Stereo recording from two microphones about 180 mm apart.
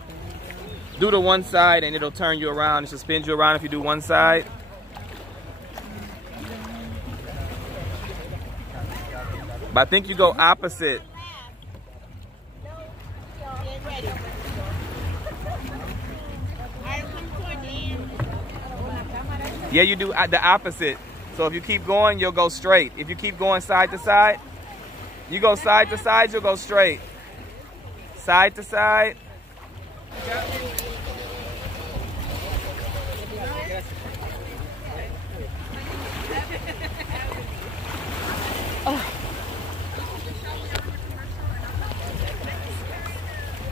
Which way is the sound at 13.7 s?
Centre (ahead or behind).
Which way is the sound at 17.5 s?
5° left (ahead or behind).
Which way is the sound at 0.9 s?
20° right (ahead or behind).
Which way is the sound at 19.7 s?
15° right (ahead or behind).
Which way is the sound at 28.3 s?
15° right (ahead or behind).